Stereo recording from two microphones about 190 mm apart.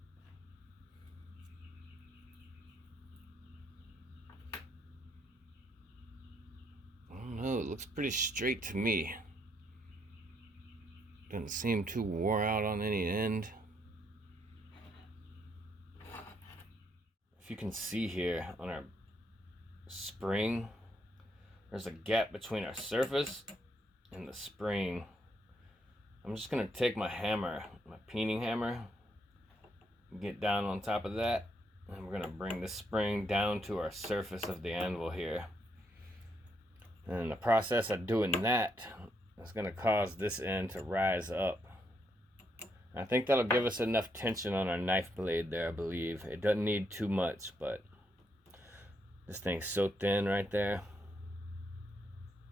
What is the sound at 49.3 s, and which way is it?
Speech, 10° right (ahead or behind).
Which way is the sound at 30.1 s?
Centre (ahead or behind).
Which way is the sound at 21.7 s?
Centre (ahead or behind).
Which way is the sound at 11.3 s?
45° right (ahead or behind).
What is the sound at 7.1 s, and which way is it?
Speech, 40° right (ahead or behind).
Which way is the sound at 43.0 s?
15° right (ahead or behind).